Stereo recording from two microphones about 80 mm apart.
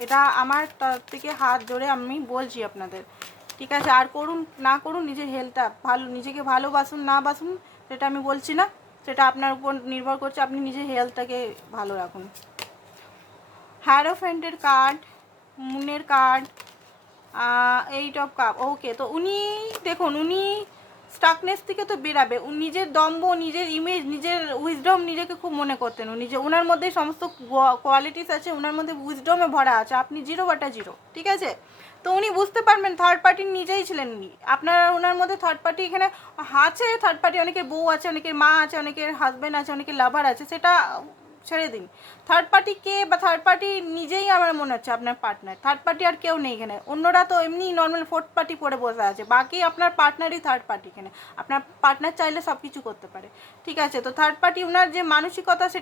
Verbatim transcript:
এটা আমার তরফ থেকে হাত ধরে আমি বলছি আপনাদের, ঠিক আছে? আর করুন না করুন, নিজের হেলথটা ভালো, নিজেকে ভালোবাসুন না বাসুন সেটা আমি বলছি না, সেটা আপনার উপর নির্ভর করছে। আপনি নিজের হেলথটাকে ভালো রাখুন। হ্যারোফেন্টের card, মুনের card, eight of cup. ওকে, তো উনি দেখুন উনি স্টাকনেস থেকে তো বেরাবে। নিজের দম্ভ, নিজের ইমেজ, নিজের উইজডম নিজেকে খুব মনে করতেন উনি, যে ওনার মধ্যে সমস্ত কোয়ালিটিস আছে, ওনার মধ্যে উইজডমে ভরা আছে। আপনি জিরো বাটা জিরো, ঠিক আছে? তো উনি বুঝতে পারবেন থার্ড পার্টি নিজেই ছিলেন উনি। আপনার ওনার মধ্যে থার্ড পার্টি এখানে আছে, থার্ড পার্টি অনেকের বউ আছে, অনেকের মা আছে, অনেকের হাজব্যান্ড আছে, অনেকের লাভার আছে, সেটা ছেড়ে দিন। থার্ড পার্টি কে বা থার্ড পার্টি নিজেই আমার মনে হচ্ছে আপনার পার্টনার। থার্ড পার্টি আর কেউ নেই এখানে, অন্যরা তো এমনি নর্মাল ফোর্থ পার্টি পড়ে বসে আছে, বাকি আপনার পার্টনারই থার্ড পার্টি। এখানে আপনার পার্টনার চাইলে সব কিছু করতে পারে, ঠিক আছে? তো থার্ড পার্টি ওনার যে মানসিকতা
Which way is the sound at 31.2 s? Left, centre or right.
Centre.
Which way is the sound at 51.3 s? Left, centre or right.
Left.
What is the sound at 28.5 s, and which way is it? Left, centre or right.
A woman's voice, left.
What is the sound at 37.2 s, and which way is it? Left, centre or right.
A woman's voice, left.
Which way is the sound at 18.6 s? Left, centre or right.
Centre.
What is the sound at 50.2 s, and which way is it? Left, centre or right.
A woman's voice, left.